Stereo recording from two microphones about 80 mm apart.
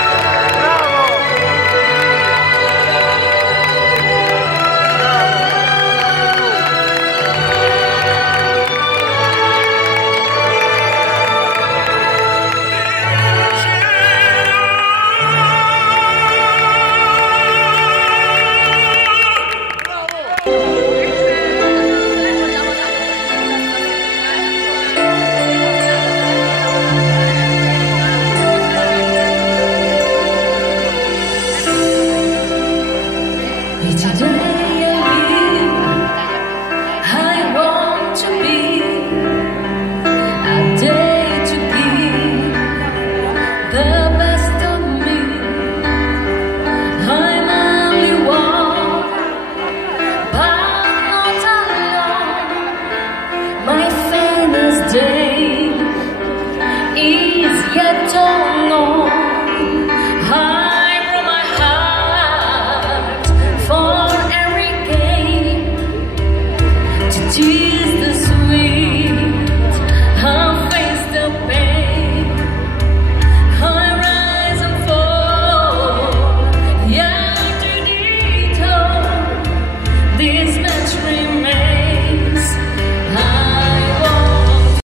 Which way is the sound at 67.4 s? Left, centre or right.
Right.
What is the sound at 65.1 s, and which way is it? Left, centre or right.
Music, left.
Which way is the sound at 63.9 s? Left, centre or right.
Right.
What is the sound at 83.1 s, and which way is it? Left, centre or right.
Music, right.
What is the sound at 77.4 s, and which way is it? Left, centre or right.
Music, right.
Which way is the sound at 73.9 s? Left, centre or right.
Right.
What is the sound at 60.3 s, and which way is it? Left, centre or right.
Music, right.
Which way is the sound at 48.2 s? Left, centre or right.
Right.